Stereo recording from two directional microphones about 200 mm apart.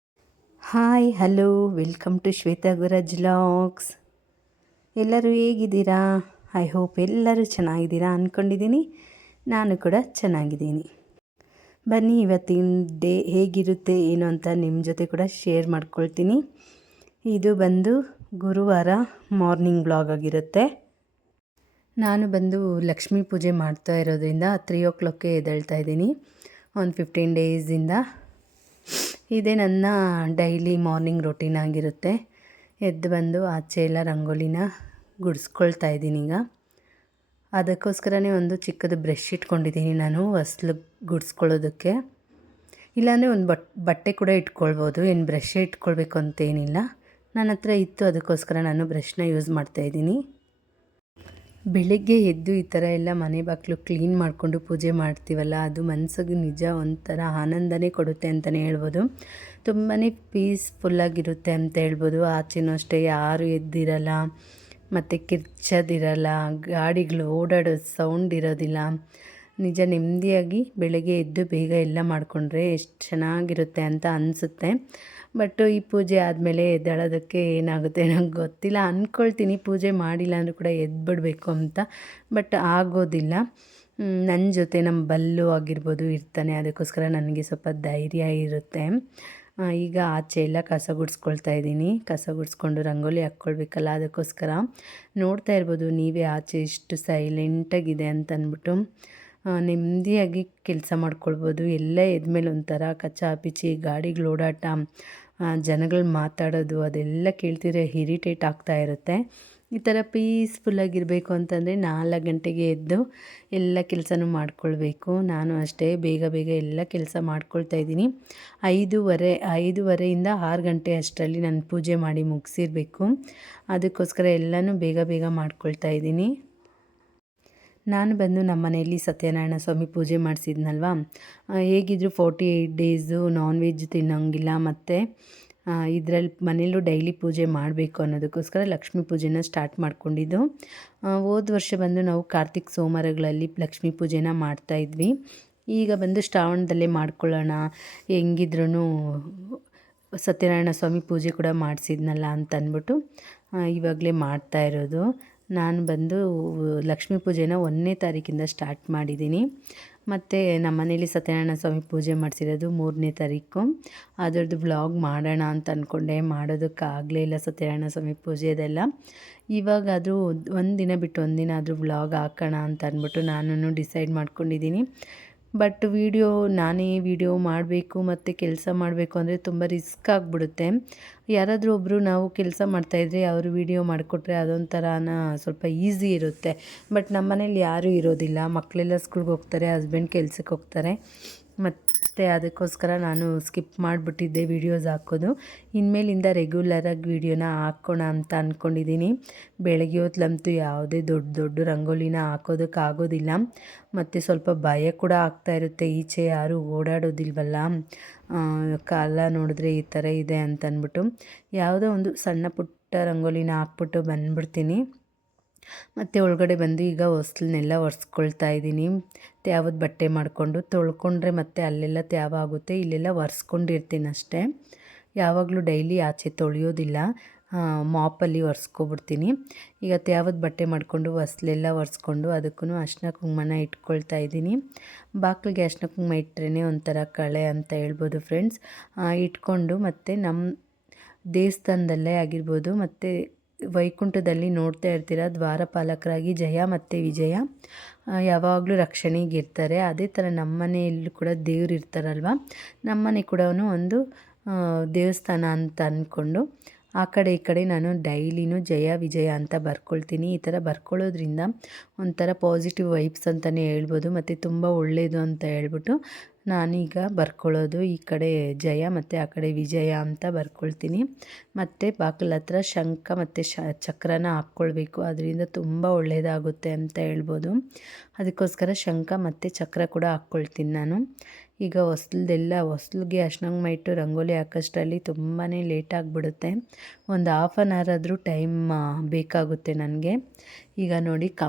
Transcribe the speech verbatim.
Hi hello welcome to Shweta ಗುರಜ್ vlogs. ಎಲ್ಲರೂ ಹೇಗಿದ್ದೀರಾ? I hope ಎಲ್ಲರೂ ಚೆನ್ನಾಗಿದ್ದೀರಾ ಅಂದ್ಕೊಂಡಿದ್ದೀನಿ. ನಾನು ಕೂಡ ಚೆನ್ನಾಗಿದ್ದೀನಿ. ಬನ್ನಿ ಇವತ್ತಿನ ಡೇ ಹೇಗಿರುತ್ತೆ ಏನು ಅಂತ ನಿಮ್ಮ ಜೊತೆ ಕೂಡ ಶೇರ್ ಮಾಡ್ಕೊಳ್ತೀನಿ. ಇದು ಬಂದು ಗುರುವಾರ ಮಾರ್ನಿಂಗ್ ವ್ಲಾಗ್ ಆಗಿರುತ್ತೆ. ನಾನು ಬಂದು ಲಕ್ಷ್ಮೀ ಪೂಜೆ ಮಾಡ್ತಾ ಇರೋದ್ರಿಂದ ತ್ರೀ ಓ ಕ್ಲಾಕ್ಗೆ ಎದ್ದೇಳ್ತಾ ಇದ್ದೀನಿ. ಒಂದು ಫಿಫ್ಟೀನ್ ಡೇಸಿಂದ ಇದೇ ನನ್ನ ಡೈಲಿ ಮಾರ್ನಿಂಗ್ ರೊಟೀನ್ ಆಗಿರುತ್ತೆ. ಎದ್ದು ಬಂದು ಆಚೆ ಎಲ್ಲ ರಂಗೋಲಿನ ಗುಡಿಸ್ಕೊಳ್ತಾ ಇದ್ದೀನಿ. ಈಗ ಅದಕ್ಕೋಸ್ಕರನೇ ಒಂದು ಚಿಕ್ಕದು ಬ್ರಷ್ ಇಟ್ಕೊಂಡಿದ್ದೀನಿ ನಾನು ಹೊಸ್ಲು ಗುಡಿಸ್ಕೊಳ್ಳೋದಕ್ಕೆ. ಇಲ್ಲಾಂದರೆ ಒಂದು ಬಟ್ ಬಟ್ಟೆ ಕೂಡ ಇಟ್ಕೊಳ್ಬೋದು, ಏನು ಬ್ರಷೇ ಇಟ್ಕೊಳ್ಬೇಕು ಅಂತೇನಿಲ್ಲ. ನನ್ನ ಹತ್ರ ಇತ್ತು, ಅದಕ್ಕೋಸ್ಕರ ನಾನು ಬ್ರಷ್ನ ಯೂಸ್ ಮಾಡ್ತಾಯಿದ್ದೀನಿ. ಬೆಳಿಗ್ಗೆ ಎದ್ದು ಈ ಥರ ಎಲ್ಲ ಮನೆ ಬಾಗಿಲು ಕ್ಲೀನ್ ಮಾಡಿಕೊಂಡು ಪೂಜೆ ಮಾಡ್ತೀವಲ್ಲ, ಅದು ಮನಸ್ಸಿಗೆ ನಿಜ ಒಂಥರ ಆನಂದನೇ ಕೊಡುತ್ತೆ ಅಂತಲೇ ಹೇಳ್ಬೋದು. ತುಂಬಾ ಪೀಸ್ಫುಲ್ಲಾಗಿರುತ್ತೆ ಅಂತ ಹೇಳ್ಬೋದು. ಆಚೆನೂ ಅಷ್ಟೇ ಯಾರೂ ಎದ್ದಿರಲ್ಲ, ಮತ್ತು ಕಿರ್ಚೋದಿರಲ್ಲ, ಗಾಡಿಗಳು ಓಡಾಡೋ ಸೌಂಡ್ ಇರೋದಿಲ್ಲ. ನಿಜ ನೆಮ್ಮದಿಯಾಗಿ ಬೆಳಗ್ಗೆ ಎದ್ದು ಬೇಗ ಎಲ್ಲ ಮಾಡಿಕೊಂಡ್ರೆ ಎಷ್ಟು ಚೆನ್ನಾಗಿರುತ್ತೆ ಅಂತ ಅನಿಸುತ್ತೆ. ಬಟ್ ಈ ಪೂಜೆ ಆದಮೇಲೆ ಎದ್ದೇಳೋದಕ್ಕೆ ಏನಾಗುತ್ತೆ ನಂಗೆ ಗೊತ್ತಿಲ್ಲ. ಅಂದ್ಕೊಳ್ತೀನಿ ಪೂಜೆ ಮಾಡಿಲ್ಲ ಅಂದರೂ ಕೂಡ ಎದ್ಬಿಡಬೇಕು ಅಂತ, ಬಟ್ ಆಗೋದಿಲ್ಲ. ನನ್ನ ಜೊತೆ ನಮ್ಮ ಬಲ್ಲು ಆಗಿರ್ಬೋದು ಇರ್ತಾನೆ, ಅದಕ್ಕೋಸ್ಕರ ನನಗೆ ಸ್ವಲ್ಪ ಧೈರ್ಯ ಇರುತ್ತೆ. ಈಗ ಆಚೆ ಎಲ್ಲ ಕಸ ಗುಡಿಸ್ಕೊಳ್ತಾ ಇದ್ದೀನಿ. ಕಸ ಗುಡಿಸ್ಕೊಂಡು ರಂಗೋಲಿ ಹಾಕ್ಕೊಳ್ಬೇಕಲ್ಲ, ಅದಕ್ಕೋಸ್ಕರ ನೋಡ್ತಾ ಇರ್ಬೋದು ನೀವೇ ಆಚೆ ಎಷ್ಟು ಸೈಲೆಂಟಾಗಿದೆ ಅಂತ ಅಂದ್ಬಿಟ್ಟು. ನೆಮ್ಮದಿಯಾಗಿ ಕೆಲಸ ಮಾಡ್ಕೊಳ್ಬೋದು. ಎಲ್ಲ ಎದ್ಮೇಲೆ ಒಂಥರ ಕಚ್ಚಾ ಪಿಚಿ, ಗಾಡಿಗಳು ಓಡಾಟ, ಜನಗಳು ಮಾತಾಡೋದು ಅದೆಲ್ಲ ಕೇಳ್ತಿದ್ರೆ ಇರಿಟೇಟ್ ಆಗ್ತಾ ಇರುತ್ತೆ. ಈ ಥರ ಪೀಸ್ಫುಲ್ಲಾಗಿರಬೇಕು ಅಂತಂದರೆ ನಾಲ್ಕು ಗಂಟೆಗೆ ಎದ್ದು ಎಲ್ಲ ಕೆಲಸನೂ ಮಾಡ್ಕೊಳ್ಬೇಕು. ನಾನು ಅಷ್ಟೇ ಬೇಗ ಬೇಗ ಎಲ್ಲ ಕೆಲಸ ಮಾಡ್ಕೊಳ್ತಾ ಇದ್ದೀನಿ. ಐದೂವರೆ ಐದೂವರೆಯಿಂದ ಆರು ಗಂಟೆ ಅಷ್ಟರಲ್ಲಿ ನಾನು ಪೂಜೆ ಮಾಡಿ ಮುಗಿಸಿರಬೇಕು. ಅದಕ್ಕೋಸ್ಕರ ಎಲ್ಲನೂ ಬೇಗ ಬೇಗ ಮಾಡ್ಕೊಳ್ತಾ ಇದ್ದೀನಿ. ನಾನು ಬಂದು ನಮ್ಮ ಮನೆಯಲ್ಲಿ ಸತ್ಯನಾರಾಯಣ ಸ್ವಾಮಿ ಪೂಜೆ ಮಾಡಿಸಿದ್ನಲ್ವ, ಹೇಗಿದ್ರು forty eight days non veg ತಿನ್ನೋಂಗಿಲ್ಲ, ಮತ್ತು ಇದರಲ್ಲಿ ಮನೆಯಲ್ಲೂ ಡೈಲಿ ಪೂಜೆ ಮಾಡಬೇಕು ಅನ್ನೋದಕ್ಕೋಸ್ಕರ ಲಕ್ಷ್ಮೀ ಪೂಜೆನ ಸ್ಟಾರ್ಟ್ ಮಾಡ್ಕೊಂಡಿದ್ದು. ಹೋದ ವರ್ಷ ಬಂದು ನಾವು ಕಾರ್ತಿಕ್ ಸೋಮವಾರಗಳಲ್ಲಿ ಲಕ್ಷ್ಮೀ ಪೂಜೆನ ಮಾಡ್ತಾಯಿದ್ವಿ. ಈಗ ಬಂದು ಶ್ರಾವಣದಲ್ಲೇ ಮಾಡ್ಕೊಳ್ಳೋಣ, ಹೆಂಗಿದ್ರೂ ಸತ್ಯನಾರಾಯಣ ಸ್ವಾಮಿ ಪೂಜೆ ಕೂಡ ಮಾಡಿಸಿದ್ನಲ್ಲ ಅಂತ ಅಂದ್ಬಿಟ್ಟು ಇವಾಗಲೇ ಮಾಡ್ತಾ ಇರೋದು. ನಾನು ಬಂದು ಲಕ್ಷ್ಮೀ ಪೂಜೆನ ಒಂದನೇ ತಾರೀಕಿಂದ ಸ್ಟಾರ್ಟ್ ಮಾಡಿದ್ದೀನಿ. ಮತ್ತು ನಮ್ಮ ಮನೇಲಿ ಸತ್ಯನಾರಾಯಣ ಸ್ವಾಮಿ ಪೂಜೆ ಮಾಡಿಸಿರೋದು ಮೂರನೇ ತಾರೀಕು. ಅದರದ್ದು ವ್ಲಾಗ್ ಮಾಡೋಣ ಅಂತ ಅಂದ್ಕೊಂಡೆ, ಮಾಡೋದಕ್ಕಾಗಲೇ ಇಲ್ಲ ಸತ್ಯನಾರಾಯಣ ಸ್ವಾಮಿ ಪೂಜೆದೆಲ್ಲ. ಇವಾಗಾದರೂ ಒಂದು ದಿನ ಬಿಟ್ಟು ಒಂದಿನ ಆದರೂ ವ್ಲಾಗ್ ಹಾಕೋಣ ಅಂತ ಅಂದ್ಬಿಟ್ಟು ನಾನು ಡಿಸೈಡ್ ಮಾಡ್ಕೊಂಡಿದ್ದೀನಿ. ಬಟ್ ವೀಡಿಯೋ ನಾನೇ ವೀಡಿಯೋ ಮಾಡಬೇಕು ಮತ್ತು ಕೆಲಸ ಮಾಡಬೇಕು ಅಂದರೆ ತುಂಬ ರಿಸ್ಕ್ ಆಗಿಬಿಡುತ್ತೆ. ಯಾರಾದರೂ ಒಬ್ಬರು ನಾವು ಕೆಲಸ ಮಾಡ್ತಾಯಿದ್ರೆ ಅವರು ವೀಡಿಯೋ ಮಾಡಿಕೊಟ್ರೆ ಅದೊಂಥರನ ಸ್ವಲ್ಪ ಈಸಿ ಇರುತ್ತೆ. ಬಟ್ ನಮ್ಮ ಮನೇಲಿ ಯಾರೂ ಇರೋದಿಲ್ಲ, ಮಕ್ಕಳೆಲ್ಲ ಸ್ಕೂಲ್ಗೆ ಹೋಗ್ತಾರೆ, ಹಸ್ಬೆಂಡ್ ಕೆಲ್ಸಕ್ಕೆ ಹೋಗ್ತಾರೆ. ಮತ್ತು ಅದಕ್ಕೋಸ್ಕರ ನಾನು ಸ್ಕಿಪ್ ಮಾಡಿಬಿಟ್ಟಿದ್ದೆ ವೀಡಿಯೋಸ್ ಹಾಕೋದು. ಇನ್ಮೇಲಿಂದ ರೆಗ್ಯುಲರಾಗಿ ವೀಡಿಯೋನ ಹಾಕೋಣ ಅಂತ ಅಂದ್ಕೊಂಡಿದ್ದೀನಿ. ಬೆಳಗ್ಗೆ ಹೊತ್ತಂತೂ ಯಾವುದೇ ದೊಡ್ಡ ದೊಡ್ಡ ರಂಗೋಲಿನ ಹಾಕೋದಕ್ಕಾಗೋದಿಲ್ಲ, ಮತ್ತು ಸ್ವಲ್ಪ ಭಯ ಕೂಡ ಆಗ್ತಾ ಇರುತ್ತೆ. ಈಚೆ ಯಾರೂ ಓಡಾಡೋದಿಲ್ವಲ್ಲ, ಕಾಲ ನೋಡಿದ್ರೆ ಈ ಥರ ಇದೆ ಅಂತ ಅಂದ್ಬಿಟ್ಟು ಯಾವುದೋ ಒಂದು ಸಣ್ಣ ಪುಟ್ಟ ರಂಗೋಲಿನ ಹಾಕ್ಬಿಟ್ಟು ಬಂದ್ಬಿಡ್ತೀನಿ. ಮತ್ತು ಒಳಗಡೆ ಬಂದು ಈಗ ಹೊಸ್ಲನ್ನೆಲ್ಲ ಒರೆಸ್ಕೊಳ್ತಾ ಇದ್ದೀನಿ. ತ್ಯಾವದ ಬಟ್ಟೆ ಮಾಡಿಕೊಂಡು ತೊಳ್ಕೊಂಡ್ರೆ ಮತ್ತೆ ಅಲ್ಲೆಲ್ಲ ತ್ಯಾವ ಆಗುತ್ತೆ, ಇಲ್ಲೆಲ್ಲ ಒರೆಸ್ಕೊಂಡಿರ್ತೀನಿ ಅಷ್ಟೇ. ಯಾವಾಗಲೂ ಡೈಲಿ ಆಚೆ ತೊಳೆಯೋದಿಲ್ಲ, ಮಾಪಲ್ಲಿ ಒರೆಸ್ಕೊಬಿಡ್ತೀನಿ. ಈಗ ತ್ಯಾವದ ಬಟ್ಟೆ ಮಾಡಿಕೊಂಡು ಹೊಸ್ಲೆಲ್ಲ ಒರೆಸ್ಕೊಂಡು ಅದಕ್ಕೂ ಅರಿಶಿನ ಕುಂಕುಮನ ಇಟ್ಕೊಳ್ತಾ ಇದ್ದೀನಿ. ಬಾಗಿಲಿಗೆ ಅರಿಶಿನ ಕುಂಕುಮ ಇಟ್ಟರೆ ಒಂಥರ ಕಳೆ ಅಂತ ಹೇಳ್ಬೋದು ಫ್ರೆಂಡ್ಸ್. ಇಟ್ಕೊಂಡು ಮತ್ತು ನಮ್ಮ ದೇವಸ್ಥಾನದಲ್ಲೇ ಆಗಿರ್ಬೋದು ಮತ್ತು ವೈಕುಂಠದಲ್ಲಿ ನೋಡ್ತಾ ಇರ್ತೀರ, ದ್ವಾರಪಾಲಕರಾಗಿ ಜಯ ಮತ್ತು ವಿಜಯ ಯಾವಾಗಲೂ ರಕ್ಷಣೆಗಿರ್ತಾರೆ. ಅದೇ ಥರ ನಮ್ಮ ಮನೆಯಲ್ಲೂ ಕೂಡ ದೇವ್ರು ಇರ್ತಾರಲ್ವ, ನಮ್ಮ ಮನೆ ಕೂಡ ಒಂದು ದೇವಸ್ಥಾನ ಅಂತ ಅಂದ್ಕೊಂಡು ಆ ಕಡೆ ಈ ಕಡೆ ನಾನು ಡೈಲಿನೂ ಜಯ ವಿಜಯ ಅಂತ ಬರ್ಕೊಳ್ತೀನಿ. ಈ ಥರ ಬರ್ಕೊಳ್ಳೋದ್ರಿಂದ ಒಂಥರ ಪಾಸಿಟಿವ್ ವೈಬ್ಸ್ ಅಂತಲೇ ಹೇಳ್ಬೋದು, ಮತ್ತು ತುಂಬ ಒಳ್ಳೆಯದು ಅಂತ ಹೇಳ್ಬಿಟ್ಟು ನಾನೀಗ ಬರ್ಕೊಳ್ಳೋದು. ಈ ಕಡೆ ಜಯ ಮತ್ತು ಆ ಕಡೆ ವಿಜಯ ಅಂತ ಬರ್ಕೊಳ್ತೀನಿ. ಮತ್ತು ಬಾಗಿಲ ಹತ್ರ ಶಂಖ ಮತ್ತು ಶ ಚಕ್ರನ ಹಾಕ್ಕೊಳ್ಬೇಕು, ಅದರಿಂದ ತುಂಬ ಒಳ್ಳೆಯದಾಗುತ್ತೆ ಅಂತ ಹೇಳ್ಬೋದು. ಅದಕ್ಕೋಸ್ಕರ ಶಂಖ ಮತ್ತು ಚಕ್ರ ಕೂಡ ಹಾಕ್ಕೊಳ್ತೀನಿ ನಾನು. ಈಗ ಹೊಸ್ಲದೆಲ್ಲ ಹೊಸ್ಲಿಗೆ ಅರಿಶಿನ ಕುಂಕುಮ ಇಟ್ಟು ರಂಗೋಲಿ ಹಾಕೋಷ್ಟರಲ್ಲಿ ತುಂಬಾ ಲೇಟ್ ಆಗಿಬಿಡುತ್ತೆ. ಒಂದು ಹಾಫ್ ಆನ್ ಅವರ್ ಆದರೂ ಟೈಮ್ ಬೇಕಾಗುತ್ತೆ ನನಗೆ. ಈಗ ನೋಡಿ ಕ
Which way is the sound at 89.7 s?
10° right (ahead or behind).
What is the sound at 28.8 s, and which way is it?
Speech, centre (ahead or behind).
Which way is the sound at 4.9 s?
15° right (ahead or behind).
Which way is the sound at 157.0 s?
5° right (ahead or behind).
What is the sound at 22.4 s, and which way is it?
Speech, 15° right (ahead or behind).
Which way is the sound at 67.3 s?
10° right (ahead or behind).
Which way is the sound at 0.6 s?
10° right (ahead or behind).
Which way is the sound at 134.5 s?
10° right (ahead or behind).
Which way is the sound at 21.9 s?
15° right (ahead or behind).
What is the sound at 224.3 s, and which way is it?
A woman's voice, 10° right (ahead or behind).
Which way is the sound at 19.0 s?
Centre (ahead or behind).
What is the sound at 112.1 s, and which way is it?
Speech, centre (ahead or behind).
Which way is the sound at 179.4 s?
5° right (ahead or behind).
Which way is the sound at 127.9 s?
15° right (ahead or behind).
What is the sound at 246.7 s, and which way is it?
Speech, 10° right (ahead or behind).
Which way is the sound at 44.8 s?
15° right (ahead or behind).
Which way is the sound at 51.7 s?
20° right (ahead or behind).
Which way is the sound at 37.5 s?
10° right (ahead or behind).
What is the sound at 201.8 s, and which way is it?
Speech, 10° right (ahead or behind).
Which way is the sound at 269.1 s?
10° right (ahead or behind).